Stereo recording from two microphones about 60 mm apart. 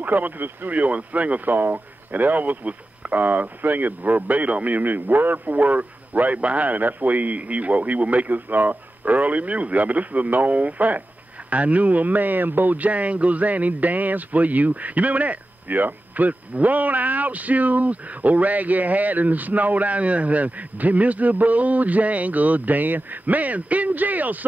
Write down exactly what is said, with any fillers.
come into the studio and sing a song, and Elvis would uh, sing it verbatim, I mean, I mean, word for word, right behind it. That's why he he, well, he would make his uh, early music. I mean, this is a known fact. I knew a man, Bojangles, and he danced for you. You remember that? Yeah. Put worn-out shoes, a ragged hat, and snow down. Mister Bojangles dance. Man, in jail.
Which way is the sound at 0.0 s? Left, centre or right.
Right.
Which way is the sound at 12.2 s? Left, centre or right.
Right.